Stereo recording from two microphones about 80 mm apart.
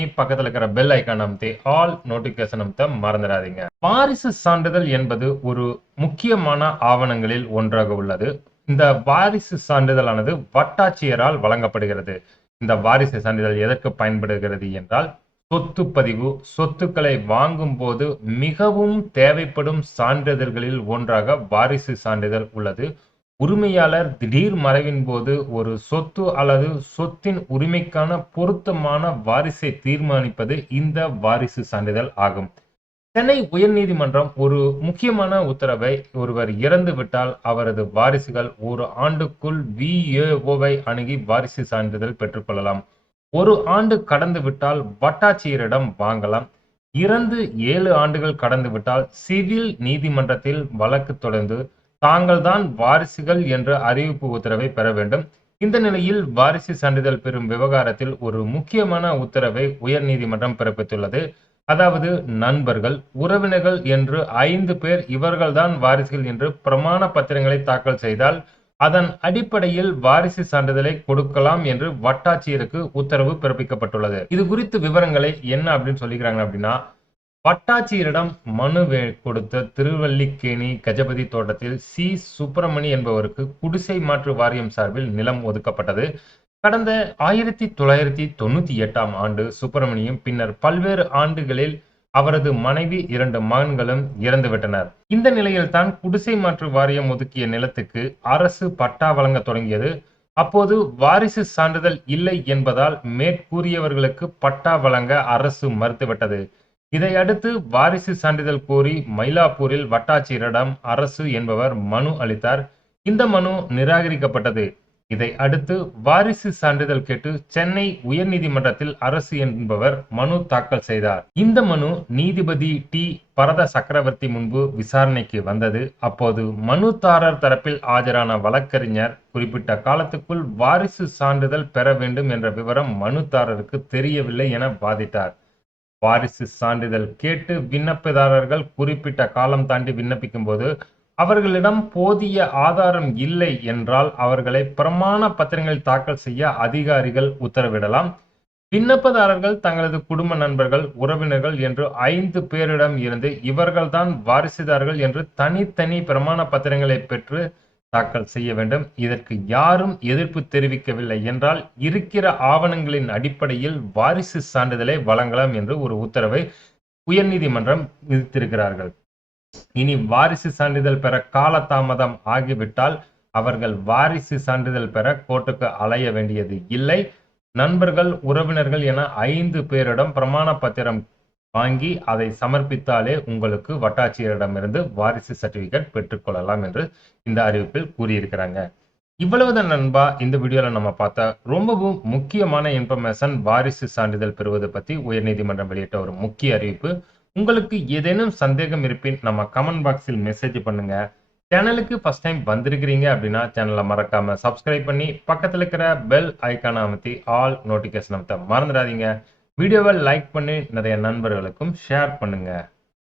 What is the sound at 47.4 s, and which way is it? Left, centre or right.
Speech, centre.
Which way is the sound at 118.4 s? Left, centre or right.
Centre.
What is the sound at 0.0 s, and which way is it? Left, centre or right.
Speech, centre.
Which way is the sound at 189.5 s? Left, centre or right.
Centre.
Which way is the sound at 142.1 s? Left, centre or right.
Centre.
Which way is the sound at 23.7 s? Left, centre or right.
Centre.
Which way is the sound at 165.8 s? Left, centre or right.
Centre.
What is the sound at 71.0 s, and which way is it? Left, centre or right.
Speech, centre.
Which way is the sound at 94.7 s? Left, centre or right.
Centre.